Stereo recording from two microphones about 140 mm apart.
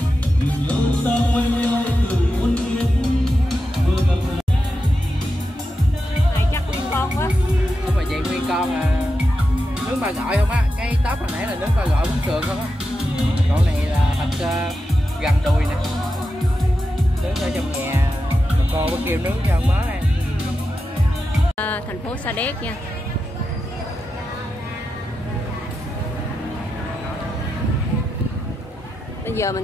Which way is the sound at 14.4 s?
5° right (ahead or behind).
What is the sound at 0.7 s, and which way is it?
Music, 10° left (ahead or behind).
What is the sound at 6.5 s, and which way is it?
Music, 20° left (ahead or behind).